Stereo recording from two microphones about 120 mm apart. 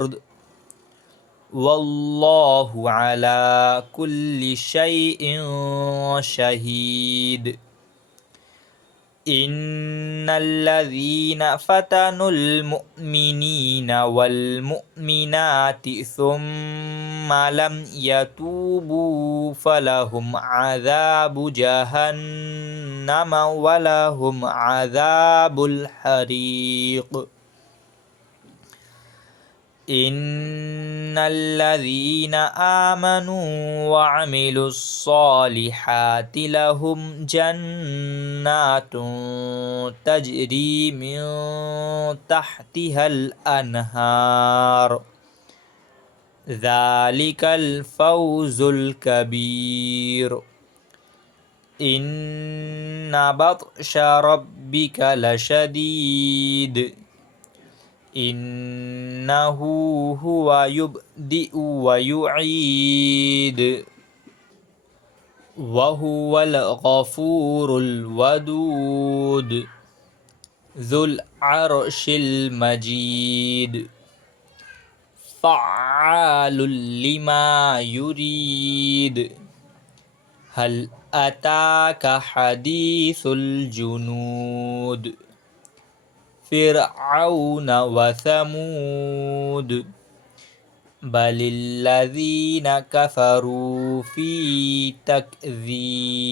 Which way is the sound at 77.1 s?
45° left (ahead or behind).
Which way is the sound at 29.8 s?
30° left (ahead or behind).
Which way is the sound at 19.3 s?
30° left (ahead or behind).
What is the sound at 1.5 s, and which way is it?
Mantra, 30° left (ahead or behind).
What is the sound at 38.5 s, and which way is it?
Speech, 35° left (ahead or behind).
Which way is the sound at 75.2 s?
50° left (ahead or behind).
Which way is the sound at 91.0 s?
40° left (ahead or behind).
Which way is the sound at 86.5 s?
40° left (ahead or behind).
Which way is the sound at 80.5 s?
40° left (ahead or behind).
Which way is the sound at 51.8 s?
35° left (ahead or behind).